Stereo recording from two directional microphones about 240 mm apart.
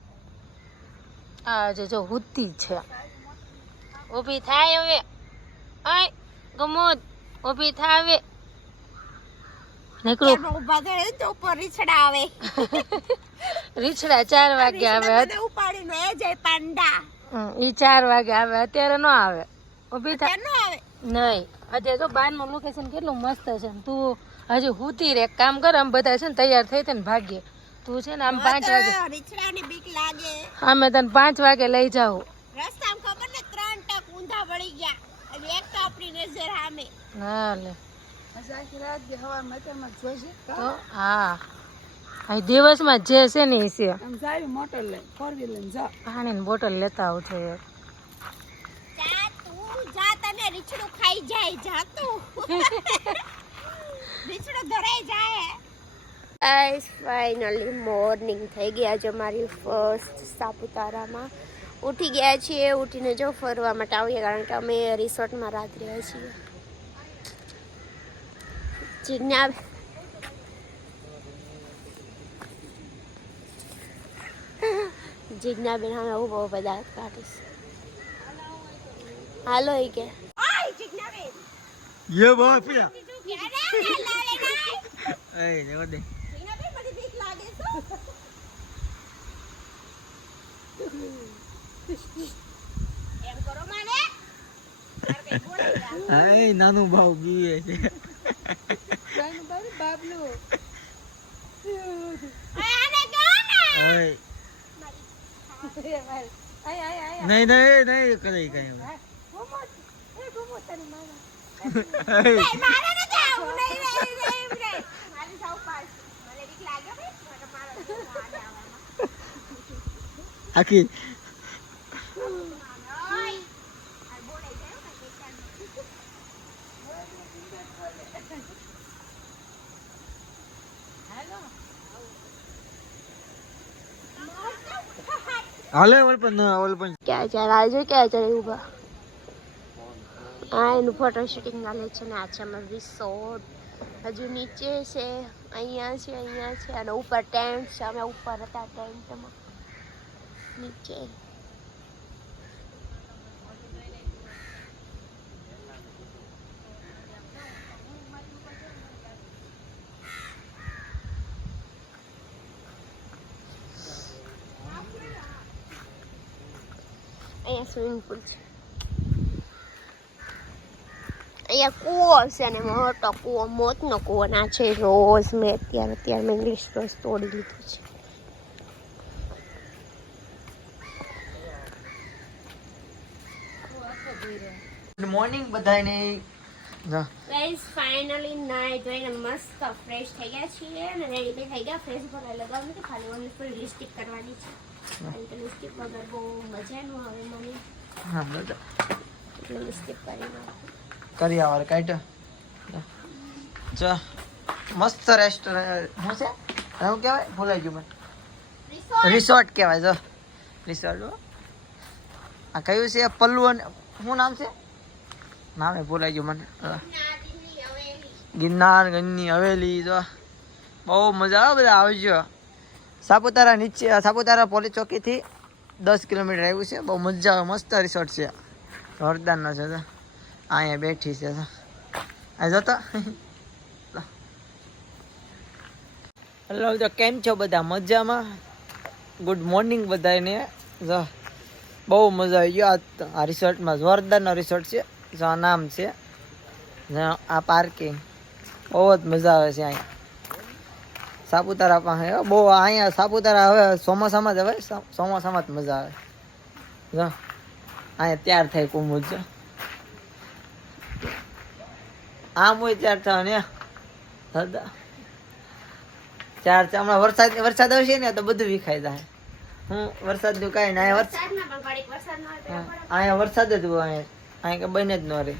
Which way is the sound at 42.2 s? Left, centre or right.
Centre.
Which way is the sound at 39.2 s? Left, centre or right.
Centre.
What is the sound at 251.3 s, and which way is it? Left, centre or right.
Speech, centre.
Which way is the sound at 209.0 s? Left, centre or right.
Centre.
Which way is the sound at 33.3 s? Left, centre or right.
Centre.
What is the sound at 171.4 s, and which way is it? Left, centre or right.
Speech, centre.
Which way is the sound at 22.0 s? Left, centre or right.
Centre.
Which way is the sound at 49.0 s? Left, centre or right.
Right.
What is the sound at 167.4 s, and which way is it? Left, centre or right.
A child's voice, left.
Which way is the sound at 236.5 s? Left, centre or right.
Centre.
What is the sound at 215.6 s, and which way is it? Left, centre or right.
Speech, centre.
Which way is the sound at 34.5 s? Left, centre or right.
Centre.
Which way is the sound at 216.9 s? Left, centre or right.
Right.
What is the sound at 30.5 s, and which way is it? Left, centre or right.
Speech, centre.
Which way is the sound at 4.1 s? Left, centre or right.
Centre.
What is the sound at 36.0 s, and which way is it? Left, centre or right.
Speech, centre.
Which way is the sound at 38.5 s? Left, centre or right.
Left.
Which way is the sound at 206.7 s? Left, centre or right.
Centre.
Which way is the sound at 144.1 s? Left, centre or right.
Centre.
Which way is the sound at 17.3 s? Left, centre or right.
Centre.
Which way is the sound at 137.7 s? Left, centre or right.
Centre.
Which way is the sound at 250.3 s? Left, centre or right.
Centre.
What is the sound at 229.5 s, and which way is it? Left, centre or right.
Speech, centre.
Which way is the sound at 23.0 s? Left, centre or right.
Centre.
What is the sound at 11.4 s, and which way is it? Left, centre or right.
Speech, centre.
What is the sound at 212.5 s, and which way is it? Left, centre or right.
Speech, centre.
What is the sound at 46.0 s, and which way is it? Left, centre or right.
Speech, centre.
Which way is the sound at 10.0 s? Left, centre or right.
Centre.